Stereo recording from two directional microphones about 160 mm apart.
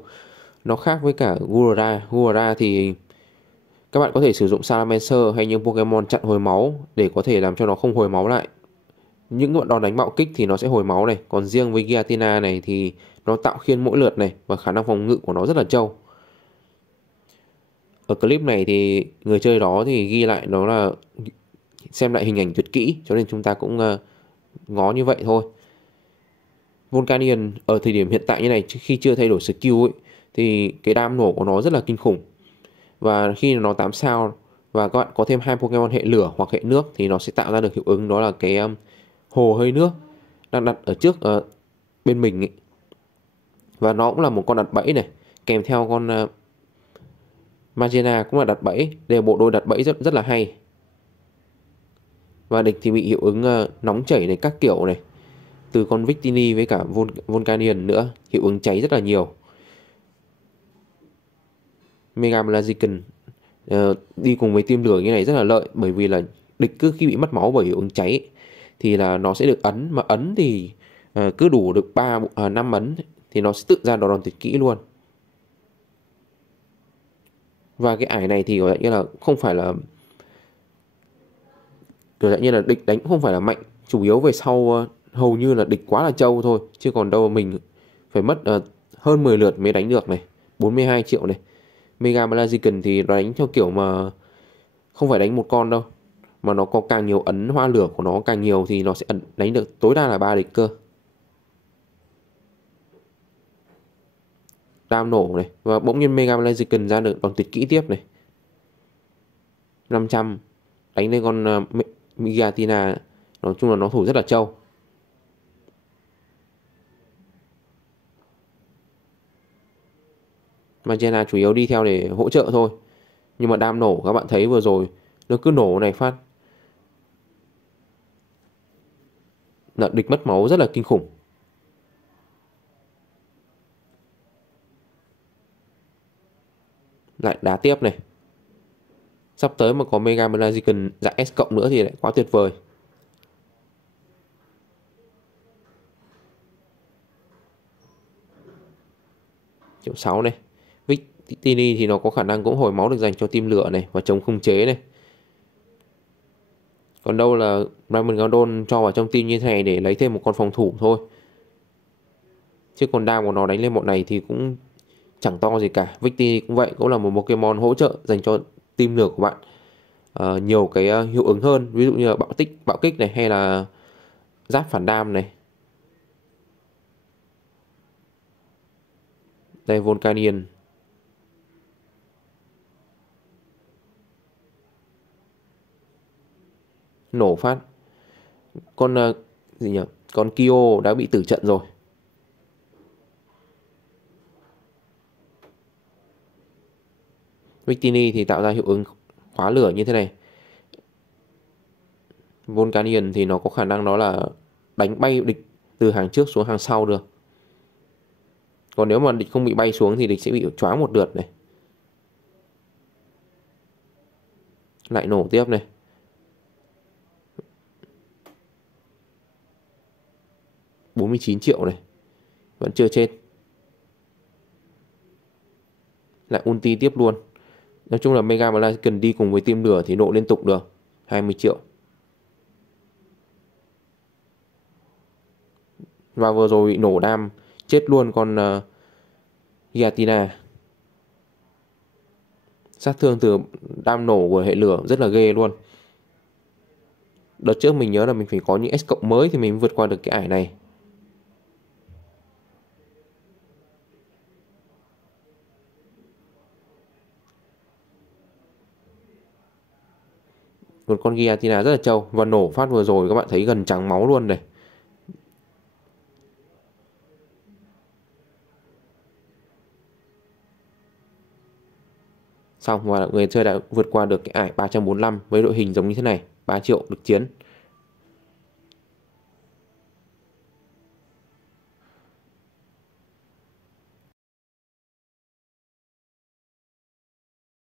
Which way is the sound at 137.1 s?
35° left (ahead or behind).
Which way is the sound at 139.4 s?
30° left (ahead or behind).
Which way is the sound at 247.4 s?
30° left (ahead or behind).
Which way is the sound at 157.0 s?
35° left (ahead or behind).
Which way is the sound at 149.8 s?
30° left (ahead or behind).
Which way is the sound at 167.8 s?
25° left (ahead or behind).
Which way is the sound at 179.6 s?
30° left (ahead or behind).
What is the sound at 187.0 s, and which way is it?
Speech, 25° left (ahead or behind).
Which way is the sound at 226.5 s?
30° left (ahead or behind).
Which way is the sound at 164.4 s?
15° left (ahead or behind).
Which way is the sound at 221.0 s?
30° left (ahead or behind).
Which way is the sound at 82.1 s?
25° left (ahead or behind).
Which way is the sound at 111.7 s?
15° left (ahead or behind).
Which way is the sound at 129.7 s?
30° left (ahead or behind).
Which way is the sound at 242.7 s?
30° left (ahead or behind).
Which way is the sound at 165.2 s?
30° left (ahead or behind).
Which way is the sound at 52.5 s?
30° left (ahead or behind).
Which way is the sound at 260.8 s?
30° left (ahead or behind).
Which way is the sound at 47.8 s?
15° left (ahead or behind).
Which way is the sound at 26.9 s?
30° left (ahead or behind).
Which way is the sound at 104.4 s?
25° left (ahead or behind).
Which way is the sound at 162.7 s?
25° left (ahead or behind).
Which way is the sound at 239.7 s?
35° left (ahead or behind).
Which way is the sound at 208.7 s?
25° left (ahead or behind).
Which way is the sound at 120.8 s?
30° left (ahead or behind).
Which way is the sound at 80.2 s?
30° left (ahead or behind).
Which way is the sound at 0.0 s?
25° left (ahead or behind).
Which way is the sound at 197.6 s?
30° left (ahead or behind).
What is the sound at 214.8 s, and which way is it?
A man's voice, 30° left (ahead or behind).